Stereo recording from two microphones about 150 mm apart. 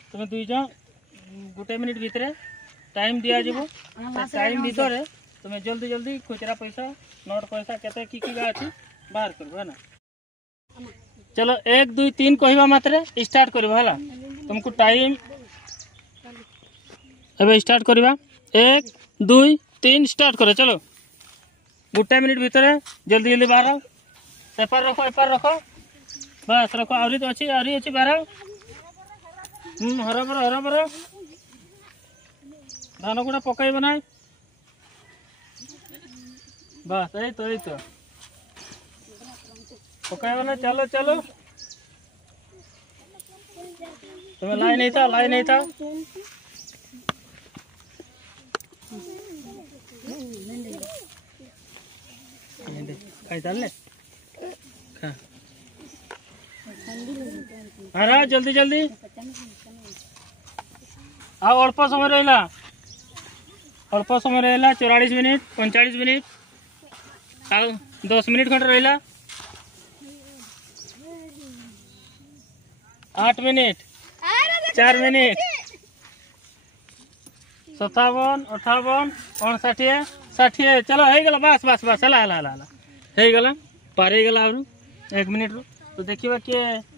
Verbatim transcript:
तुम दुईज गोटे मिनिट भितर टाइम दिया जीवो टाइम भितर तुम जल्दी जल्दी खुचरा पैसा नोट पैसा केते की की अछि बाहर करबो है ना। चलो एक दुई तीन कहवा मात्रे स्टार्ट करबो हला। तुमको टाइम अबे स्टार्ट करबा एक दुई तीन स्टार्ट करो। चलो गोटे मिनिट भितर जल्दी जल्दी बाहर पेपर रखो एपार रखो बस रखो आउरी तो अच्छी आउरी अच्छी बाहर हम्म हरबर हरबर धान गुड़ा पकईब ना बस यही तो यही तो पकईब ना। चलो चलो तुम्हें लाई नहीं था लाई नहीं था चल अरे जल्दी जल्दी आ अल्प समय रहा अल्प समय रहा चौरालीस मिनिट पैंतालीस मिनिट आ दस मिनिट खंड रहा आठ मिनिट चार मिनिट सतावन अठावन अणसाठी षाठी चलो हो गला बस बस बस हला हला हला हो गला पार हो गला एक मिनिट रू तो देखिए किए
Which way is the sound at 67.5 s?
90° left.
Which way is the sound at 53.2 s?
90° left.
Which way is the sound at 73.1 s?
40° left (ahead or behind).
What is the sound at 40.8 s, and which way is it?
Speech, 30° left (ahead or behind).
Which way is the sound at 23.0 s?
60° left (ahead or behind).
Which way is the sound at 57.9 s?
90° left.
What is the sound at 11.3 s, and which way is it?
Speech, 55° left (ahead or behind).